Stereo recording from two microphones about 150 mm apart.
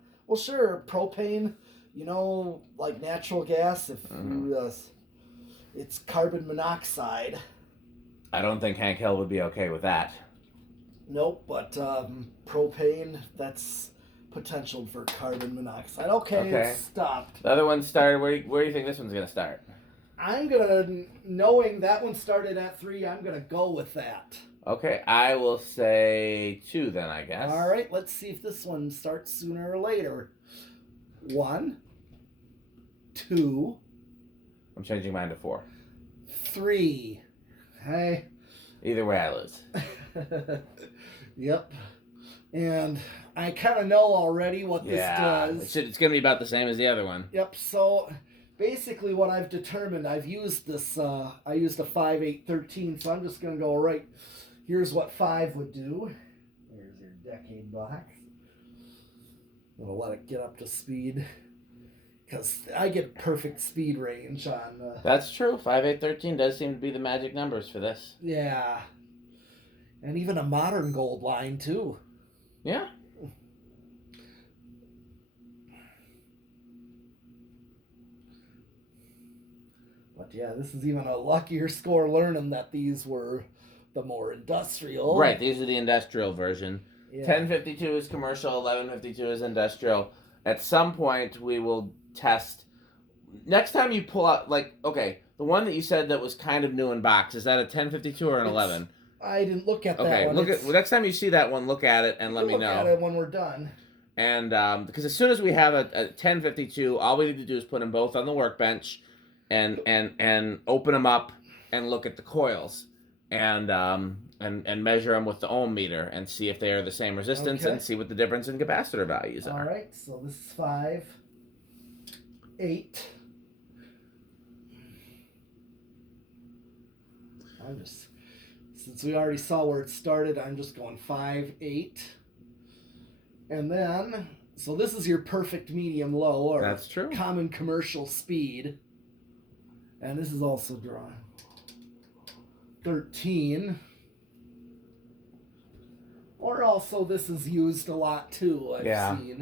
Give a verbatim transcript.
Well, sure, propane, you know, like natural gas, if mm-hmm. you, uh, it's carbon monoxide. I don't think Hank Hill would be okay with that. Nope, but um, propane, that's potential for carbon monoxide. Okay, okay. It's stopped. The other one started, where, where do you think this one's going to start? I'm going to, knowing that one started at three, I'm going to go with that. Okay, I will say two then, I guess. All right, let's see if this one starts sooner or later. One, two. I'm changing mine to four. Three. Hey. Either way, I lose. Yep. And I kind of know already what yeah, this does. It should, it's going to be about the same as the other one. Yep, so basically what I've determined, I've used this, uh, I used a five, eight, thirteen, so I'm just going to go right. Here's what five would do. There's your decade box. I'm going to let it get up to speed. Because I get perfect speed range on... Uh, That's true. five, eight, thirteen does seem to be the magic numbers for this. Yeah. And even a modern gold line, too. Yeah. But yeah, this is even a luckier score learning that these were the more industrial. Right, these are the industrial version. Yeah. ten fifty-two is commercial, eleven fifty-two is industrial. At some point, we will test. Next time you pull out, like, okay, the one that you said that was kind of new in box, is that a ten fifty-two or an it's, eleven? I didn't look at that okay, one. Okay, look it's, at well, next time you see that one, look at it and let me know. Look at it when we're done. And um, because as soon as we have a, a ten fifty-two, all we need to do is put them both on the workbench and and and open them up and look at the coils and um and and measure them with the ohm meter and see if they are the same resistance okay. and see what the difference in capacitor values are. All right, so this is five, eight. I'm just, since we already saw where it started, I'm just going five, eight. And then, so this is your perfect medium low or That's true. common commercial speed. And this is also drawn. thirteen. Or also this is used a lot too, I've yeah. seen.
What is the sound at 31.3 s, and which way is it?
Speech, 90° right.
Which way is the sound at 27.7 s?
90° right.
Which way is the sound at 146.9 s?
90° right.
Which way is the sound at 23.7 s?
90° right.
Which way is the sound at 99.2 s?
90° right.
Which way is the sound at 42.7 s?
90° right.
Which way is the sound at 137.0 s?
85° right.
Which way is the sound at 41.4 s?
90° right.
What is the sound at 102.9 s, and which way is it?
Speech, 90° right.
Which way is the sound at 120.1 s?
90° right.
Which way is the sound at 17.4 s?
15° left (ahead or behind).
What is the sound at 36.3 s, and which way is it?
Speech, 90° right.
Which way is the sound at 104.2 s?
25° left (ahead or behind).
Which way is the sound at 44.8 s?
20° left (ahead or behind).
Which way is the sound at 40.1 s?
90° right.